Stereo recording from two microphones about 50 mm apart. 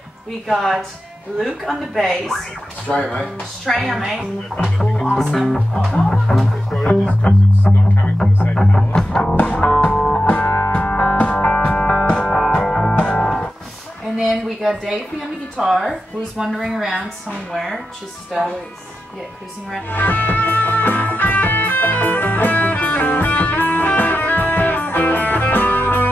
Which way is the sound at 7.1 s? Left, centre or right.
Left.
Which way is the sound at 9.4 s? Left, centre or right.
Left.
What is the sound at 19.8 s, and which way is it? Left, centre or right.
Music, left.